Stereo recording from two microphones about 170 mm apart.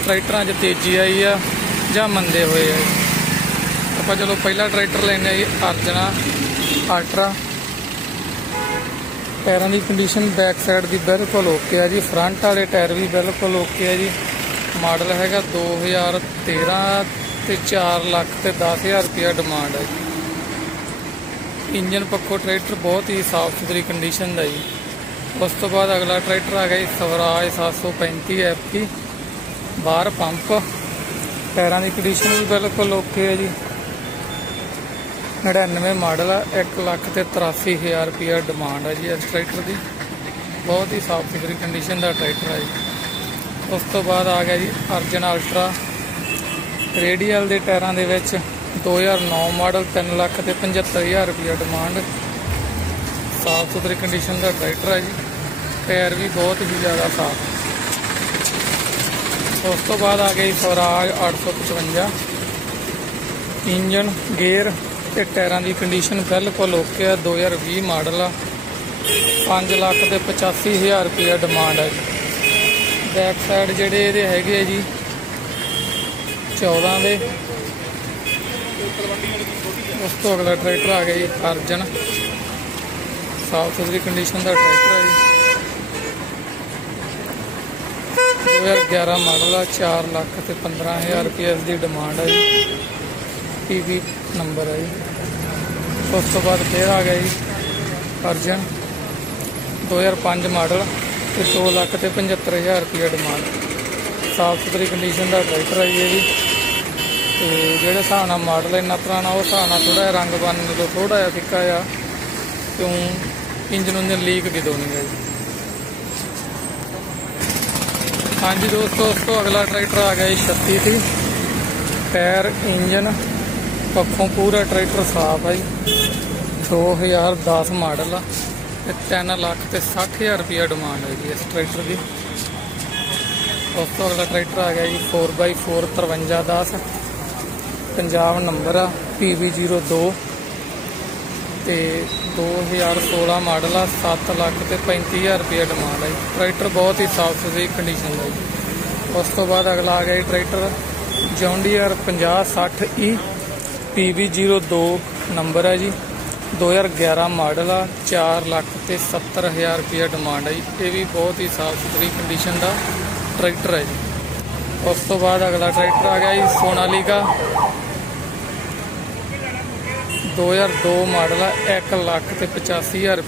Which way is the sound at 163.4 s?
5° left (ahead or behind).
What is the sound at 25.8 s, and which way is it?
Speech, 5° left (ahead or behind).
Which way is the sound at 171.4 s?
10° left (ahead or behind).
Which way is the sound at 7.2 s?
15° left (ahead or behind).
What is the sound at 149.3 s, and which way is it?
Speech, 15° left (ahead or behind).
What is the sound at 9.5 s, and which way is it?
Speech, 25° left (ahead or behind).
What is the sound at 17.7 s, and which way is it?
Speech, centre (ahead or behind).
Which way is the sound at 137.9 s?
15° left (ahead or behind).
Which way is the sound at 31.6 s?
15° left (ahead or behind).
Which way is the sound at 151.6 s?
15° left (ahead or behind).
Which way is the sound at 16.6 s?
15° left (ahead or behind).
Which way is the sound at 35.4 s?
15° left (ahead or behind).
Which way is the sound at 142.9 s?
10° left (ahead or behind).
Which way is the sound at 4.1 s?
Centre (ahead or behind).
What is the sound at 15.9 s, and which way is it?
Speech, centre (ahead or behind).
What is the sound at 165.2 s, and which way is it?
Speech, 5° left (ahead or behind).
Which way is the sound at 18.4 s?
10° left (ahead or behind).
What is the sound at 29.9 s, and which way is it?
Speech, 5° left (ahead or behind).